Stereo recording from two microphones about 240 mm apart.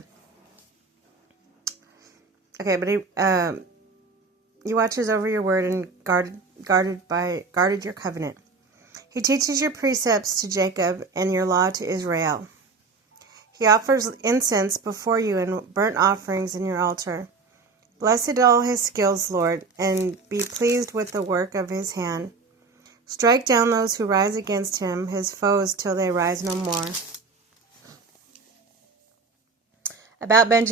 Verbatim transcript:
Okay, but he, um, he watches over your word and guarded, guarded by, guarded your covenant. He teaches your precepts to Jacob and your law to Israel. He offers incense before you and burnt offerings in your altar. Blessed all his skills, Lord, and be pleased with the work of his hand. Strike down those who rise against him, his foes, till they rise no more. About Benjamin.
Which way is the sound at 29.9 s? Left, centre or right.
Centre.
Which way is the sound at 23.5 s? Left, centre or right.
Centre.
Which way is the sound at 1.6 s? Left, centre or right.
Centre.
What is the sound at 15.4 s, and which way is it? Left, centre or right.
Speech, centre.